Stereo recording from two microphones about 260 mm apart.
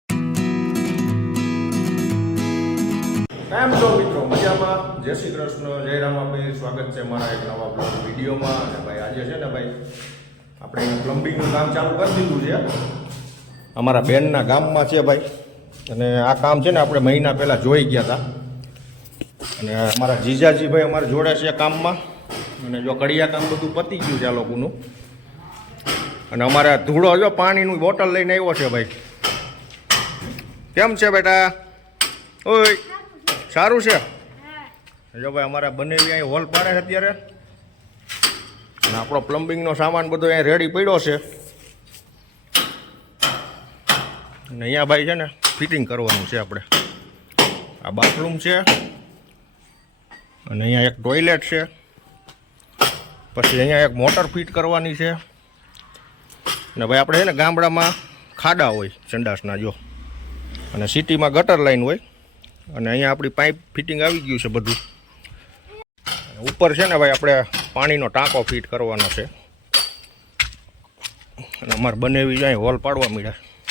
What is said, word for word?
કેમ છો મિત્રો? મજામાં? જય શ્રી કૃષ્ણ, જય રામાભાઈ. સ્વાગત છે મારા એક નવા બ્લોગ વિડીયોમાં. અને ભાઈ આજે છે ને ભાઈ આપણે પ્લમ્બિંગનું કામ ચાલુ કરી દીધું છે અમારા બેનના ગામમાં છે ભાઈ. અને આ કામ છે ને આપણે મહિના પહેલાં જોઈ ગયા હતા. અને અમારા જીજાજી ભાઈ અમારે જોડે છે કામમાં. અને જો કડિયા કામ બધું પતી ગયું છે આ લોકોનું. અને અમારે ધૂળો જો પાણીનું બોટલ લઈને આવ્યો છે ભાઈ. કેમ છે બેટા? ઓય સારું છે? જો ભાઈ અમારા બનેવી અહીં હોલ પાડે છે અત્યારે. અને આપણો પ્લમ્બિંગનો સામાન બધો અહીં રેડી પડ્યો છે. અને અહીંયા ભાઈ છે ને ફિટિંગ કરવાનું છે આપણે. આ બાથરૂમ છે અને અહીંયા એક ટોયલેટ છે. પછી અહીંયા એક મોટર ફિટ કરવાની છે. અને ભાઈ આપણે છે ને ગામડામાં ખાડા હોય સંડાસના જો, અને સિટીમાં ગટર લાઈન હોય. અને અહીંયા આપણી પાઇપ ફિટિંગ આવી ગયું છે બધું. ઉપર છે ને ભાઈ આપણે પાણીનો ટાંકો ફિટ કરવાનો છે. અને અમારે બનેવી જાય હોલ પાડવા મળ્યા.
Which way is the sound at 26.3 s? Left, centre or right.
Centre.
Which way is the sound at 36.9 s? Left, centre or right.
Left.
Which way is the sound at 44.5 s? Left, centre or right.
Centre.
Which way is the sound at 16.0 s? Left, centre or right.
Centre.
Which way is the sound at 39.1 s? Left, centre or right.
Centre.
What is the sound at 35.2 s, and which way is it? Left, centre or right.
Speech, left.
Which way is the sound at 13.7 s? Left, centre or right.
Centre.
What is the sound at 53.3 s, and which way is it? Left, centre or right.
A man's voice, centre.